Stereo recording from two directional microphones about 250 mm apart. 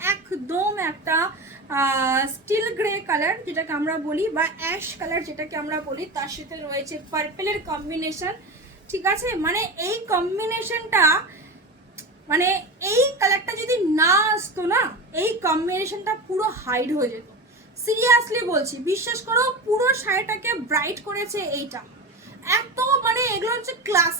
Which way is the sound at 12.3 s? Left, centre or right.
Centre.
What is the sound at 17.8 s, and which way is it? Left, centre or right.
A woman's voice, centre.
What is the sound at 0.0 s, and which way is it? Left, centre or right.
A woman's voice, centre.